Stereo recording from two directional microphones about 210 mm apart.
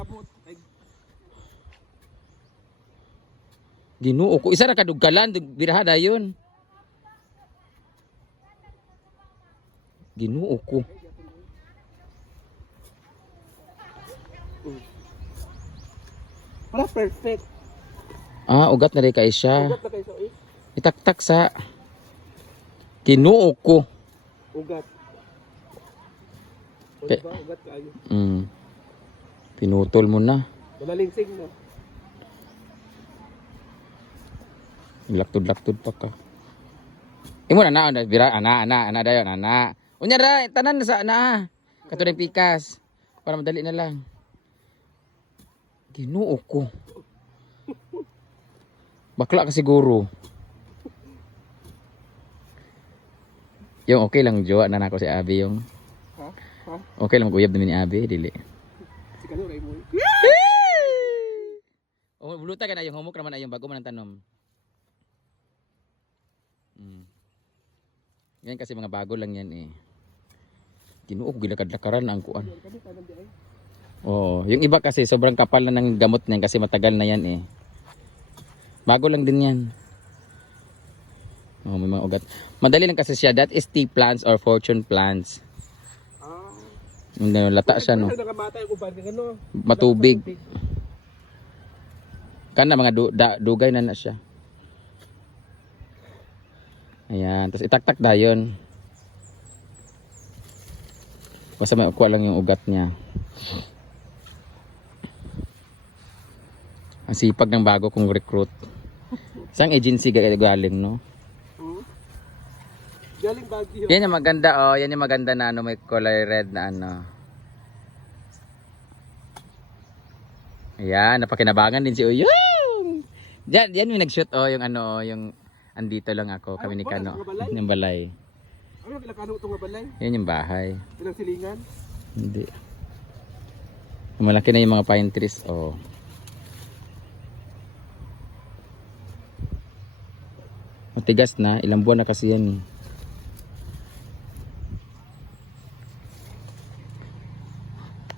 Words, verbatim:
Ginoo ko isa ra kadugkalan biraha dayon. Ginoo ko. Wala perfect. Ah, ugat na rin kay siya. Ugat na kay siya eh. Itaktak sa Ginoo ko. Ugat. O diba? Ugat kayo. Mm. Pinutol mo na. Malalingsing na. Laktod-laktod pa ka. Imo na na, bira, ana, ana, ana dayon, ana. Unya ra, tanan sa ana. Kato ng pikas. Para madali na lang. Ginoo ko. Bakla ka siguro. Yung okay lang jowa na nako si Abi yung. Ha? Ha? Okay lang mag-uyab namin ni Abi, dili. Si kano ray mo. Oh, buluta ka na yung homework naman ay yung bago man ang tanom. Hmm. Yan kasi mga bago lang yan eh. Ginoo ko gilakad-lakaran ang kuan. Oh, yung iba kasi sobrang kapal na ng gamot niyan kasi matagal na yan eh. Bago lang din yan. Oh, may mga ugat. Madali lang kasi siya. That is tea plants or fortune plants. Ah. Uh, lata siya no. Matubig. Kana mga du da dugay na na siya. Ayan. Tapos itaktak dayon. Basta may ukuha lang yung ugat niya. Ang sipag ng bago kong recruit. Isang agency galing, no? Hmm? Galing Baguio. Yan yung maganda, oh. Yan yung maganda na ano, may color red na ano. Ayan, napakinabangan din si Uyong. Diyan, yan yung nag-shoot, oh, yung ano, yung andito lang ako, kami ni Kano. Yung balay. Ano yung Kano itong balay? Yan yung bahay. Ilang silingan? Hindi. Malaki na yung mga pine trees, oh. Matigas na, ilang buwan na kasi yan eh.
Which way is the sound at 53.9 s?
20° left (ahead or behind).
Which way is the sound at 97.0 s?
30° left (ahead or behind).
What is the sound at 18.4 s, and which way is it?
A man's voice, 25° left (ahead or behind).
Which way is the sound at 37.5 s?
25° left (ahead or behind).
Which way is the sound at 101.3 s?
30° left (ahead or behind).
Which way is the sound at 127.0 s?
20° left (ahead or behind).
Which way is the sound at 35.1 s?
25° left (ahead or behind).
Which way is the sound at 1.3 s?
25° left (ahead or behind).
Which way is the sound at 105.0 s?
25° left (ahead or behind).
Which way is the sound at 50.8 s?
15° left (ahead or behind).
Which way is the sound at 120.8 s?
15° left (ahead or behind).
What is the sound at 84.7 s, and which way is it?
A man's voice, 25° left (ahead or behind).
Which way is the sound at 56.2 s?
25° left (ahead or behind).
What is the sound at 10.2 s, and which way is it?
A man's voice, 30° left (ahead or behind).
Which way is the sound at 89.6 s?
25° left (ahead or behind).